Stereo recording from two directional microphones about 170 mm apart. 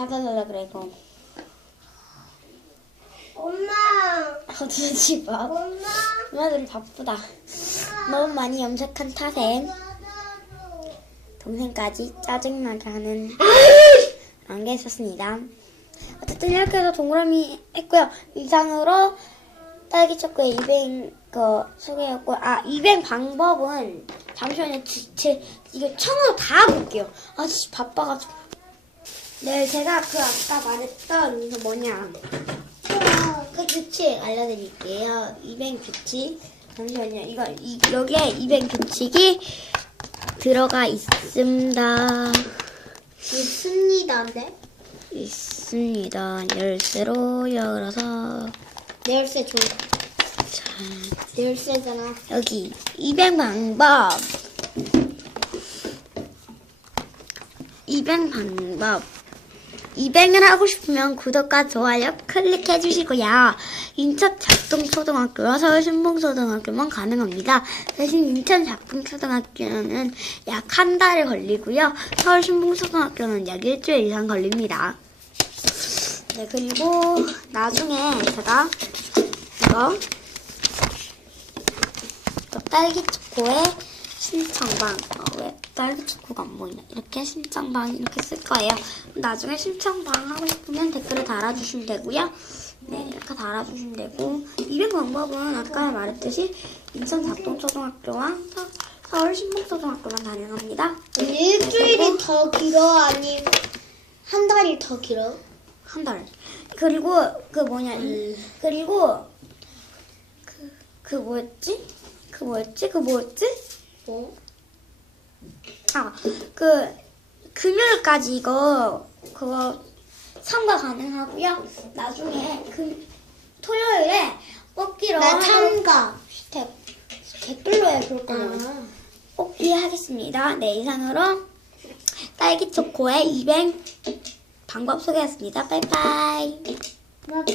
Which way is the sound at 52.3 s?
Centre (ahead or behind).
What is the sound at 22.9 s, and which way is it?
Speech, 5° right (ahead or behind).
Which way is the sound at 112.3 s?
5° right (ahead or behind).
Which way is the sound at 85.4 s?
15° left (ahead or behind).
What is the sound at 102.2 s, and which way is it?
A child's voice, 45° right (ahead or behind).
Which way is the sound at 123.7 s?
10° right (ahead or behind).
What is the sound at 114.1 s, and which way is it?
A child's voice, 55° right (ahead or behind).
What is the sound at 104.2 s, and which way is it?
A child's voice, 45° right (ahead or behind).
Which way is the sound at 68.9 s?
5° right (ahead or behind).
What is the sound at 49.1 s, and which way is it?
A child's voice, 40° right (ahead or behind).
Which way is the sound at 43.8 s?
50° right (ahead or behind).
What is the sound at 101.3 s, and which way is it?
A child's voice, 45° right (ahead or behind).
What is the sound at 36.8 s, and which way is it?
Speech, 15° right (ahead or behind).